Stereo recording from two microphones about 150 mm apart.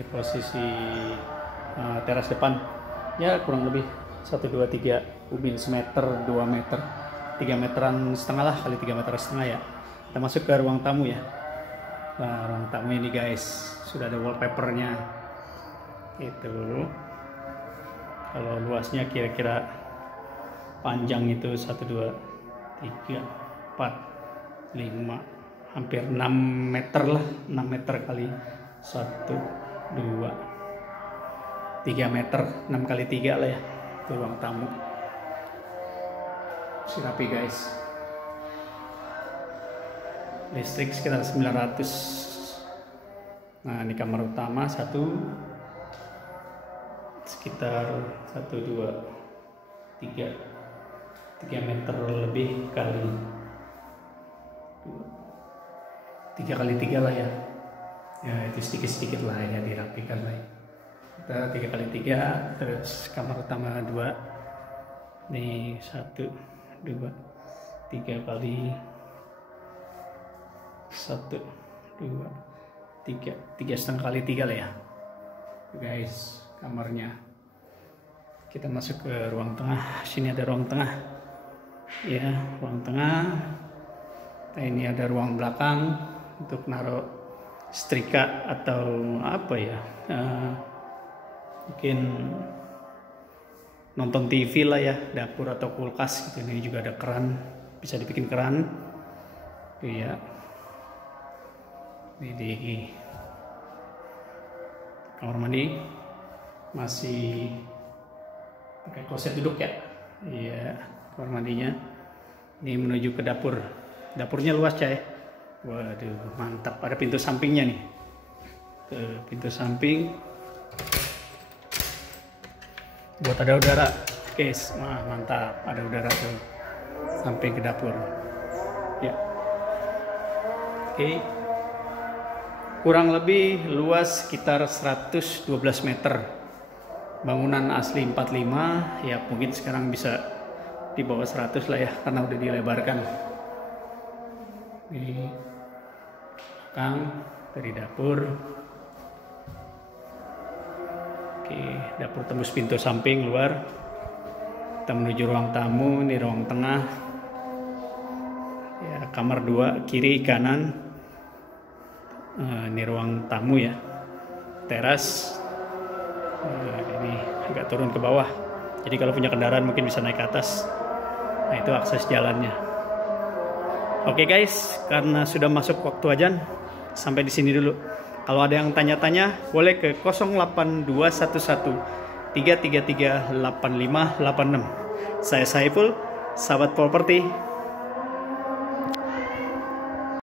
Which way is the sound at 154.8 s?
Centre (ahead or behind).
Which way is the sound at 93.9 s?
10° right (ahead or behind).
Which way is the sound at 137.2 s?
Centre (ahead or behind).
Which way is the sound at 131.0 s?
5° right (ahead or behind).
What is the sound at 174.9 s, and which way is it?
A man's voice, 5° left (ahead or behind).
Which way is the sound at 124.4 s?
5° right (ahead or behind).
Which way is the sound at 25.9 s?
Centre (ahead or behind).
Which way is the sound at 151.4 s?
Centre (ahead or behind).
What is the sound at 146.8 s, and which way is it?
A man's voice, 5° left (ahead or behind).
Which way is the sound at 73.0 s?
10° left (ahead or behind).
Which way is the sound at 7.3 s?
10° right (ahead or behind).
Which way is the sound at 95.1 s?
Centre (ahead or behind).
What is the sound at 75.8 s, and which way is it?
Speech, 15° left (ahead or behind).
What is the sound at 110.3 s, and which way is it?
A man's voice, 5° right (ahead or behind).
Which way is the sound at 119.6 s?
10° right (ahead or behind).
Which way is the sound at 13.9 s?
10° left (ahead or behind).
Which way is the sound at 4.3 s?
20° right (ahead or behind).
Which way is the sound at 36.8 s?
15° left (ahead or behind).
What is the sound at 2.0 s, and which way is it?
A man's voice, 10° right (ahead or behind).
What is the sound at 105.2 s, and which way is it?
Speech, 5° right (ahead or behind).